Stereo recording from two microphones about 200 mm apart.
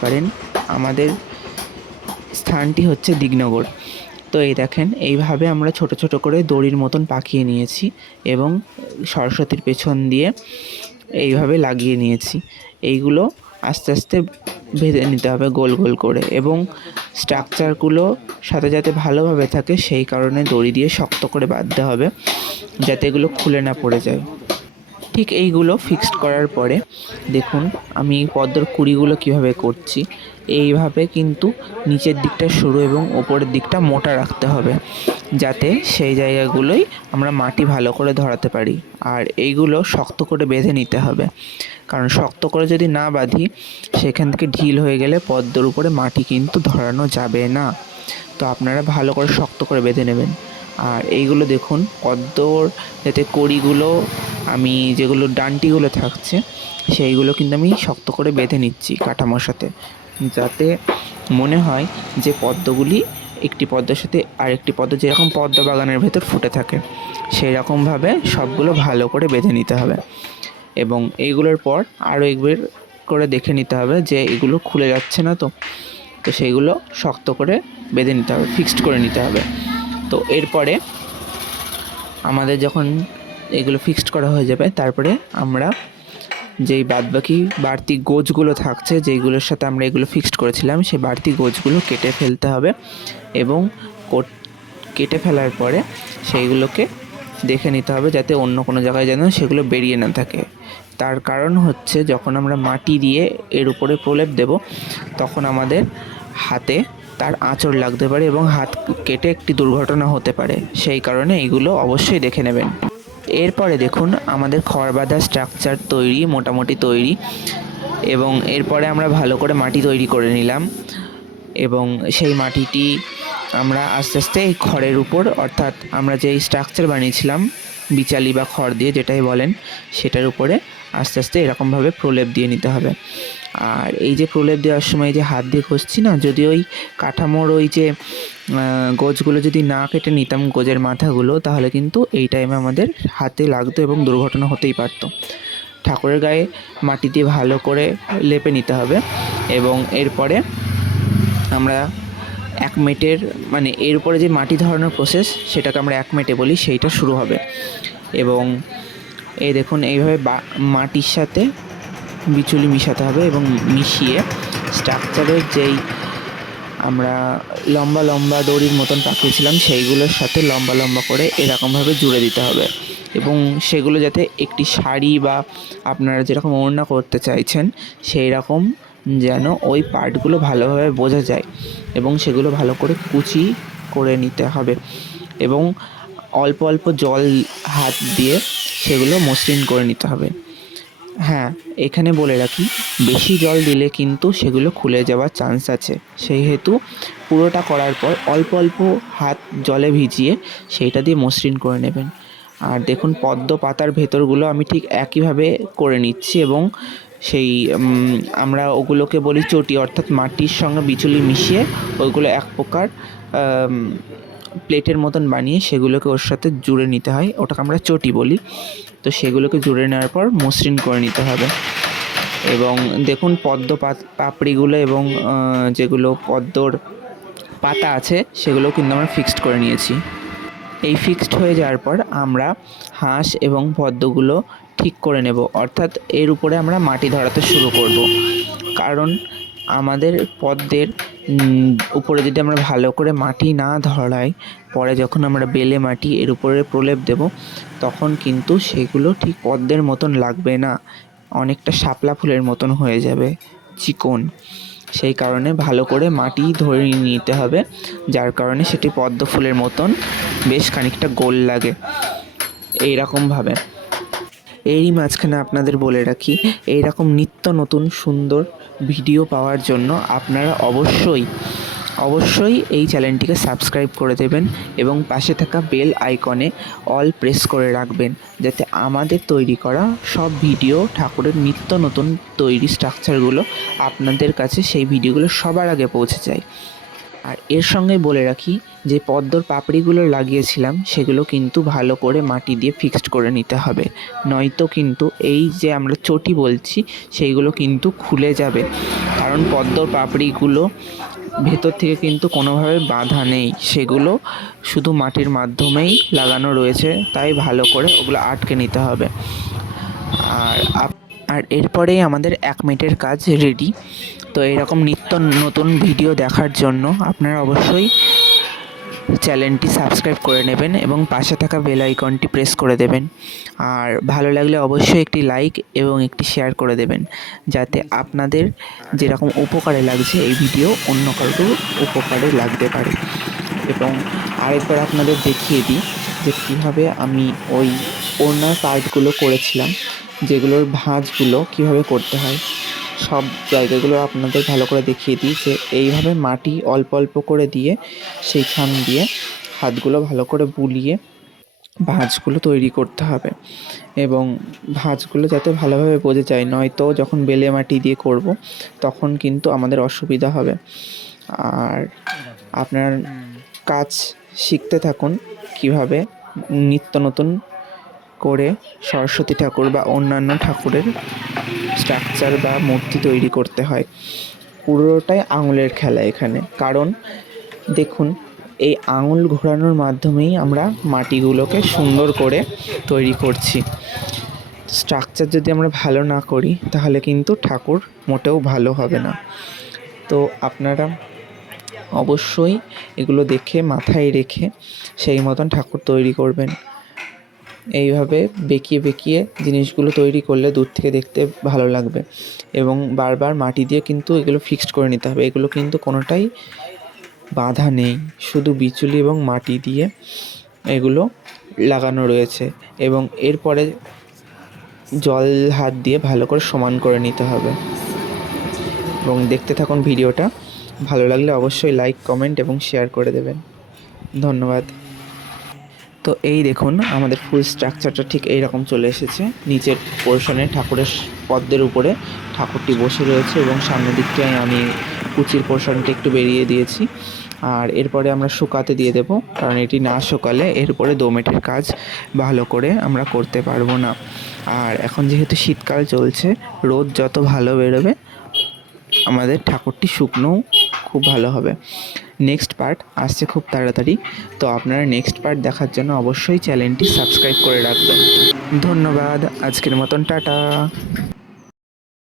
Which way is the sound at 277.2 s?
45° right (ahead or behind).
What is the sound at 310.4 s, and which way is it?
Speech, 45° right (ahead or behind).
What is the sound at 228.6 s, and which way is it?
Speech, centre (ahead or behind).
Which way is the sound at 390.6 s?
35° right (ahead or behind).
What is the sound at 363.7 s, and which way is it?
Speech, 35° right (ahead or behind).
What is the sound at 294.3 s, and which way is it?
Speech, 40° right (ahead or behind).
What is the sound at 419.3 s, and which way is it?
Speech, 35° right (ahead or behind).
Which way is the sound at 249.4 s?
35° right (ahead or behind).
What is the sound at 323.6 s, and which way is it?
Speech, 50° right (ahead or behind).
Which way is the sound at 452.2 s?
40° right (ahead or behind).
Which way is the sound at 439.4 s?
30° right (ahead or behind).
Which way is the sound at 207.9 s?
30° right (ahead or behind).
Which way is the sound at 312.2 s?
55° right (ahead or behind).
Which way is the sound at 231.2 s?
45° right (ahead or behind).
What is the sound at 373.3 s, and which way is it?
Speech, 40° right (ahead or behind).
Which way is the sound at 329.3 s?
Centre (ahead or behind).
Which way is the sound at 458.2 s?
Centre (ahead or behind).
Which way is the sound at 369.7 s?
45° right (ahead or behind).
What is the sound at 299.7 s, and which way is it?
Speech, 45° right (ahead or behind).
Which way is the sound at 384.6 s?
35° right (ahead or behind).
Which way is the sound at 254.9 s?
35° right (ahead or behind).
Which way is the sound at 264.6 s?
50° right (ahead or behind).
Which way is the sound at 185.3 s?
35° right (ahead or behind).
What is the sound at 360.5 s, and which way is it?
Speech, 25° right (ahead or behind).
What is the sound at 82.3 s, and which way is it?
Speech, 40° right (ahead or behind).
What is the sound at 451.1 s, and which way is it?
Speech, 40° right (ahead or behind).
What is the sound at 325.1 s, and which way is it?
Speech, 50° right (ahead or behind).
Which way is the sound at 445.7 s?
45° right (ahead or behind).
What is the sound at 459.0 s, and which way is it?
Speech, 50° right (ahead or behind).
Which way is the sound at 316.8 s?
50° right (ahead or behind).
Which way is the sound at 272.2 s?
50° right (ahead or behind).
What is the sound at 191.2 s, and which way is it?
Speech, 40° right (ahead or behind).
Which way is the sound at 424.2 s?
30° right (ahead or behind).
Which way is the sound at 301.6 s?
40° right (ahead or behind).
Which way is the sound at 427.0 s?
35° right (ahead or behind).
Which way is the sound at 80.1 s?
35° right (ahead or behind).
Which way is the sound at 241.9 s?
45° right (ahead or behind).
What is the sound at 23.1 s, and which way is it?
Speech, 40° right (ahead or behind).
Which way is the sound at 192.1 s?
Centre (ahead or behind).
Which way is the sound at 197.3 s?
Centre (ahead or behind).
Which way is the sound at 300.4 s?
40° right (ahead or behind).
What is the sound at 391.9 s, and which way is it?
Speech, 30° right (ahead or behind).